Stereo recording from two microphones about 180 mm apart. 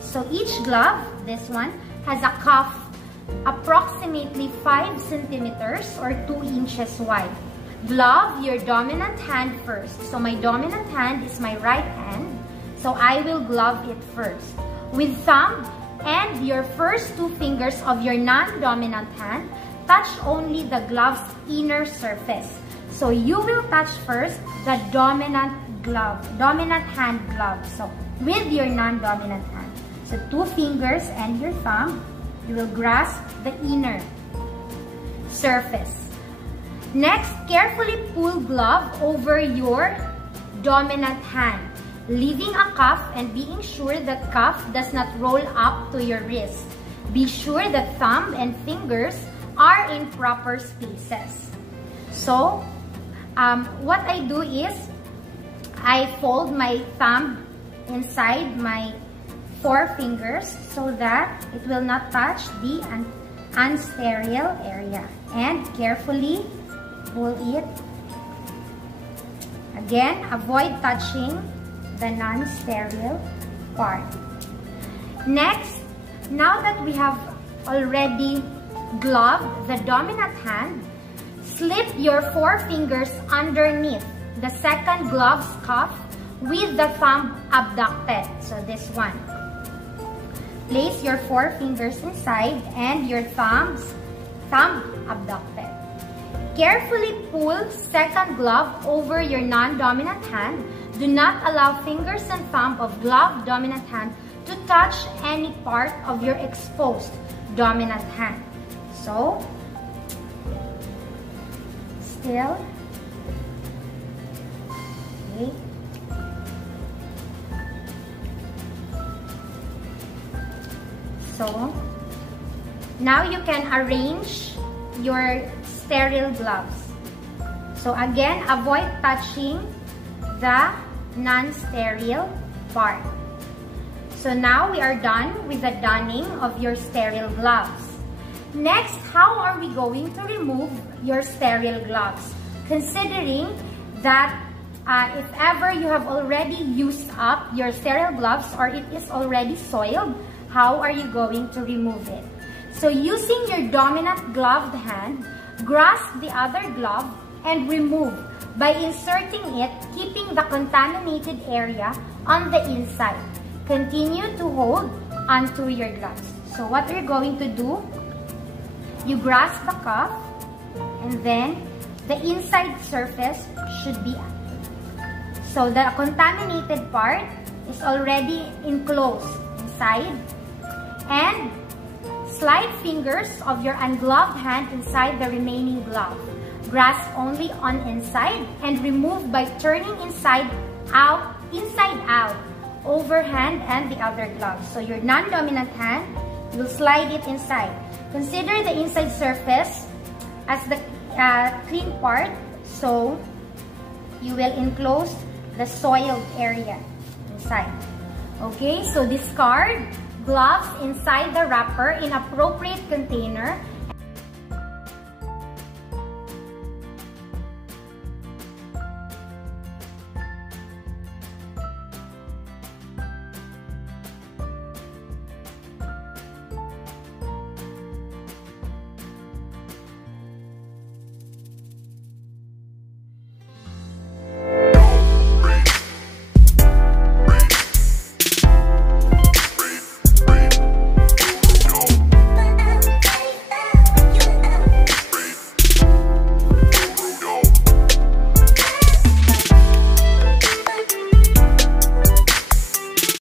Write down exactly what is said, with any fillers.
So each glove, this one, has a cuff approximately five centimeters or two inches wide. Glove your dominant hand first. So my dominant hand is my right hand. So I will glove it first. With thumb and your first two fingers of your non-dominant hand, touch only the glove's inner surface. So you will touch first the dominant glove, dominant hand glove. So with your non-dominant hand. So two fingers and your thumb, you will grasp the inner surface. Next, carefully pull glove over your dominant hand, leaving a cuff and being sure that cuff does not roll up to your wrist. Be sure that thumb and fingers are in proper spaces. So, um, what I do is, I fold my thumb inside my four fingers so that it will not touch the un unsterile area. And carefully pull it. Again, avoid touching the non-sterile part. Next, now that we have already gloved the dominant hand, slip your four fingers underneath the second glove's cuff with the thumb abducted. So this one. Place your four fingers inside and your thumbs, thumb abducted. Carefully pull second glove over your non-dominant hand. Do not allow fingers and thumb of glove dominant hand to touch any part of your exposed dominant hand. So, still. Okay. So, now you can arrange your sterile gloves. So again, avoid touching the non-sterile part. So now we are done with the donning of your sterile gloves. Next, how are we going to remove your sterile gloves? Considering that uh, if ever you have already used up your sterile gloves or it is already soiled, how are you going to remove it? So using your dominant gloved hand, grasp the other glove and remove by inserting it, keeping the contaminated area on the inside. Continue to hold onto your gloves. So what you're going to do, you grasp the cuff and then the inside surface should be active. So the contaminated part is already enclosed inside, and slide fingers of your ungloved hand inside the remaining glove. Grasp only on inside and remove by turning inside out, inside out, overhand and the other glove. So your non-dominant hand, you'll slide it inside. Consider the inside surface as the uh, clean part, so you will enclose the soiled area inside. Okay, so discard gloves inside the wrapper in appropriate container.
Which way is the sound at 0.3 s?
5° left (ahead or behind).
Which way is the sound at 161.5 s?
10° left (ahead or behind).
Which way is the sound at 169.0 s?
10° left (ahead or behind).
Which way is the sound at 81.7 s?
10° left (ahead or behind).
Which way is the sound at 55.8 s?
5° left (ahead or behind).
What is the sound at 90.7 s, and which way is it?
A woman's voice, 5° left (ahead or behind).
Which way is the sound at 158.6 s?
10° left (ahead or behind).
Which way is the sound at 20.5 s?
10° left (ahead or behind).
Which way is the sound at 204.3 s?
5° left (ahead or behind).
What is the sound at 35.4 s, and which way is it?
A woman's voice, 5° left (ahead or behind).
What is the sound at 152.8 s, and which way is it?
A woman's voice, 10° left (ahead or behind).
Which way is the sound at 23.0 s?
10° left (ahead or behind).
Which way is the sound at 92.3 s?
5° left (ahead or behind).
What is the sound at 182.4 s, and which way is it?
Speech, 10° left (ahead or behind).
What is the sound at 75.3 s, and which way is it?
A woman's voice, 5° left (ahead or behind).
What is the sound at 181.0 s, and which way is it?
A woman's voice, 10° left (ahead or behind).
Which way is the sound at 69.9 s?
Centre (ahead or behind).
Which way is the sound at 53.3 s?
5° left (ahead or behind).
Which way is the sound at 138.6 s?
10° left (ahead or behind).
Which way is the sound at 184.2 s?
10° left (ahead or behind).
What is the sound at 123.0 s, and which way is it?
A woman's voice, 5° left (ahead or behind).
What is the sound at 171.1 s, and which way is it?
Speech, 5° left (ahead or behind).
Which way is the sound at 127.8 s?
5° left (ahead or behind).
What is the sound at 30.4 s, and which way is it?
A woman's voice, 10° left (ahead or behind).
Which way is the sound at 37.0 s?
5° left (ahead or behind).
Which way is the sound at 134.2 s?
5° left (ahead or behind).